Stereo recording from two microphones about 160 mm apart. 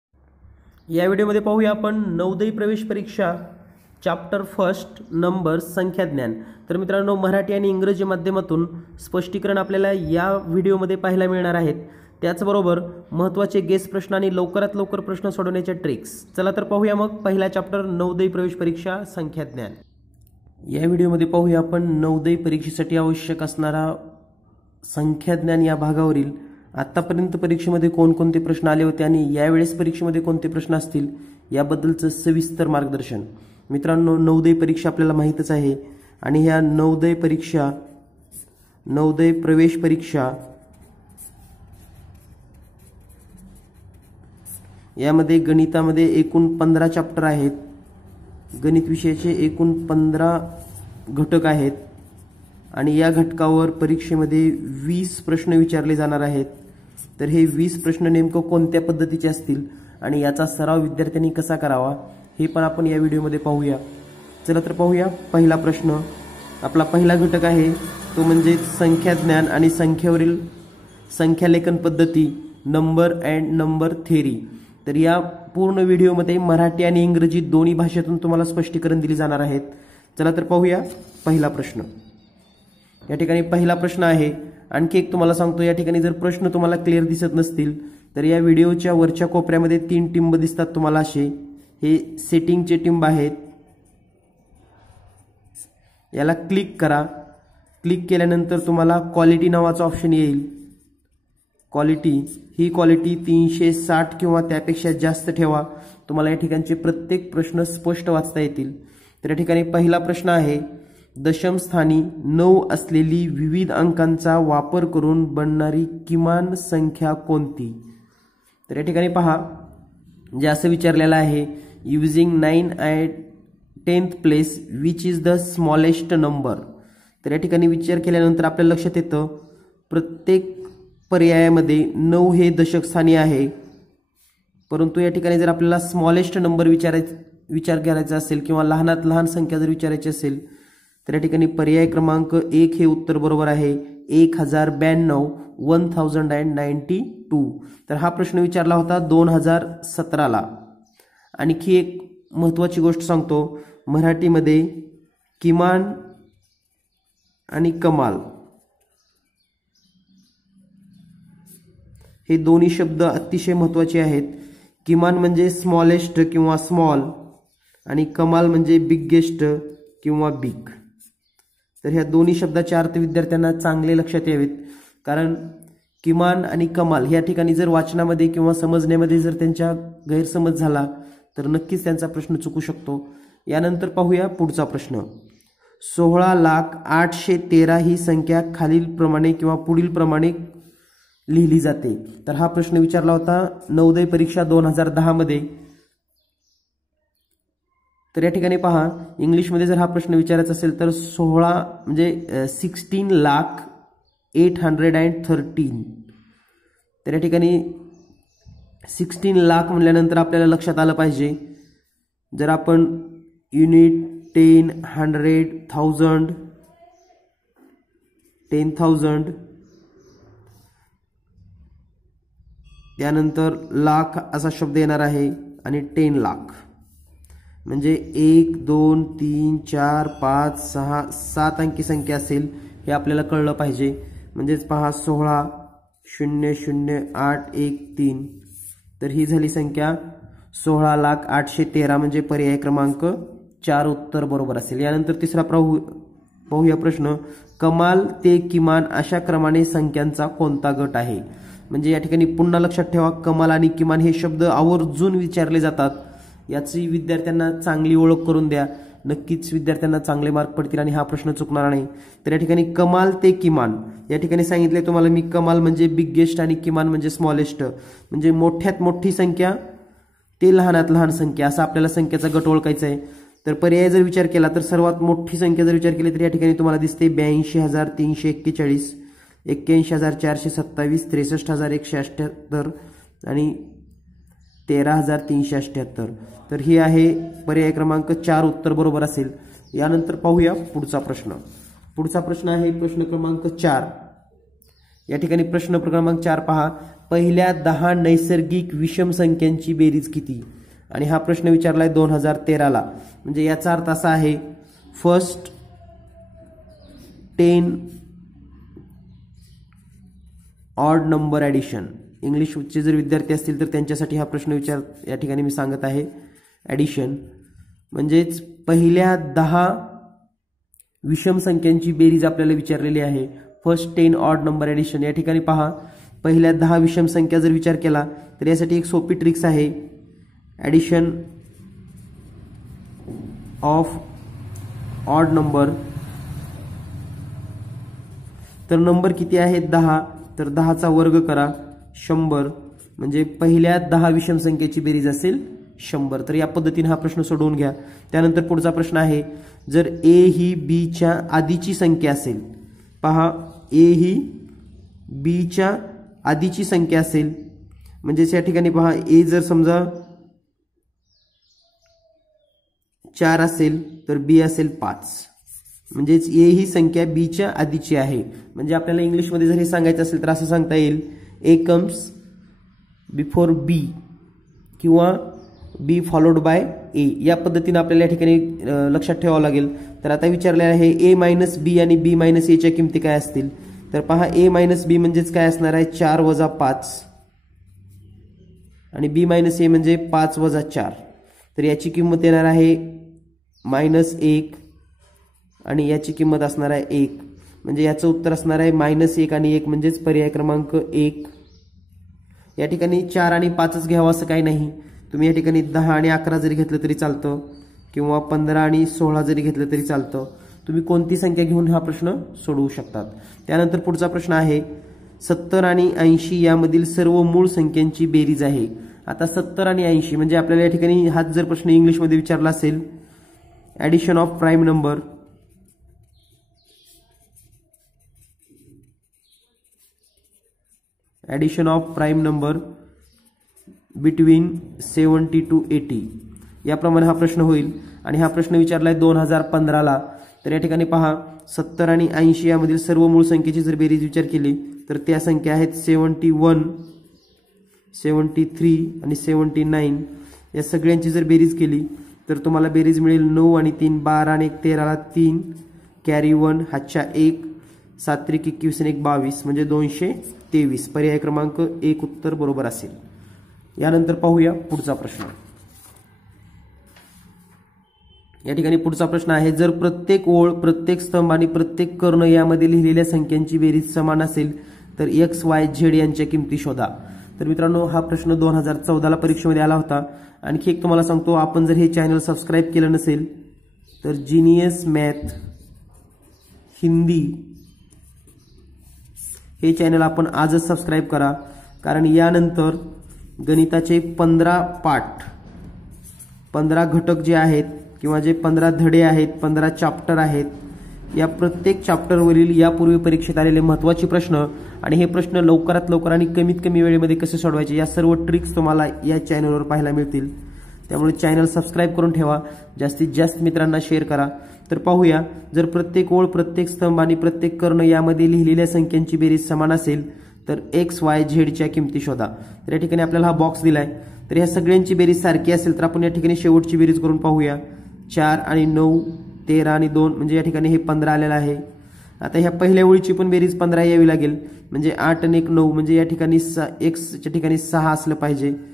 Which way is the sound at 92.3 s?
5° left (ahead or behind).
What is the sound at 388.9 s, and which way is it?
A man's voice, centre (ahead or behind).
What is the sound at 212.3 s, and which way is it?
Mantra, 10° left (ahead or behind).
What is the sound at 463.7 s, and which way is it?
A man's voice, 25° left (ahead or behind).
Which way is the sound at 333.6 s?
10° left (ahead or behind).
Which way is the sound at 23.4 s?
5° left (ahead or behind).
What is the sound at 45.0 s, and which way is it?
Speech, centre (ahead or behind).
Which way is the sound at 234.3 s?
10° left (ahead or behind).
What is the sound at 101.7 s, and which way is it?
A man's voice, 10° left (ahead or behind).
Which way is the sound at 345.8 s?
Centre (ahead or behind).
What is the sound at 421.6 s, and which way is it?
A man's voice, 10° left (ahead or behind).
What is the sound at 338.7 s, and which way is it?
Speech, 10° left (ahead or behind).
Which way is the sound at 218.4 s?
5° left (ahead or behind).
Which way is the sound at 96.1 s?
Centre (ahead or behind).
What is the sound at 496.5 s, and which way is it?
A man's voice, 5° left (ahead or behind).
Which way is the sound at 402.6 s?
Centre (ahead or behind).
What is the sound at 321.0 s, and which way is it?
A man's voice, 15° left (ahead or behind).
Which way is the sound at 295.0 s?
5° right (ahead or behind).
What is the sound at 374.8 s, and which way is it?
A man's voice, 5° right (ahead or behind).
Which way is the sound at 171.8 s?
5° right (ahead or behind).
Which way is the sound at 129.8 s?
Centre (ahead or behind).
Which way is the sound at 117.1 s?
10° left (ahead or behind).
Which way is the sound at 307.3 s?
Centre (ahead or behind).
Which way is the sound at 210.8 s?
Centre (ahead or behind).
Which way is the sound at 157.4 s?
Centre (ahead or behind).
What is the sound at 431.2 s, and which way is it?
Speech, 5° left (ahead or behind).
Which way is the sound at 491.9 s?
15° left (ahead or behind).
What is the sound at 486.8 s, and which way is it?
Speech, 15° left (ahead or behind).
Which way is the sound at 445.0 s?
Centre (ahead or behind).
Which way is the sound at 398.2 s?
Centre (ahead or behind).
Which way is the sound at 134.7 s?
Centre (ahead or behind).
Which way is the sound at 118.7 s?
5° left (ahead or behind).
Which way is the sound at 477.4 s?
15° left (ahead or behind).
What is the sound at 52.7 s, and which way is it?
A man's voice, 5° left (ahead or behind).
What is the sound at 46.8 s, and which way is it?
Speech, 5° left (ahead or behind).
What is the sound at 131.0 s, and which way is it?
A man's voice, centre (ahead or behind).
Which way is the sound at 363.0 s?
5° right (ahead or behind).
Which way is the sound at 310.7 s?
Centre (ahead or behind).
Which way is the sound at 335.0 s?
10° left (ahead or behind).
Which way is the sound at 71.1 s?
Centre (ahead or behind).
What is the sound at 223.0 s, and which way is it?
Mantra, centre (ahead or behind).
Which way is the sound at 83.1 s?
10° left (ahead or behind).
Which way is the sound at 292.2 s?
30° left (ahead or behind).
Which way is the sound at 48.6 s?
5° left (ahead or behind).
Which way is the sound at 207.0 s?
Centre (ahead or behind).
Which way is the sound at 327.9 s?
Centre (ahead or behind).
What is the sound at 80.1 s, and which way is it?
A man's voice, centre (ahead or behind).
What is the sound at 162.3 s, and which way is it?
Speech, 5° right (ahead or behind).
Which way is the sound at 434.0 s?
5° left (ahead or behind).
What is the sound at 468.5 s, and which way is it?
A man's voice, centre (ahead or behind).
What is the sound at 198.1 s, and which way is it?
Speech, 5° left (ahead or behind).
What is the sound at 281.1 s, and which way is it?
A man's voice, 10° left (ahead or behind).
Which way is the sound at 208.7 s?
10° left (ahead or behind).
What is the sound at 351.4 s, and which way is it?
A woman's voice, centre (ahead or behind).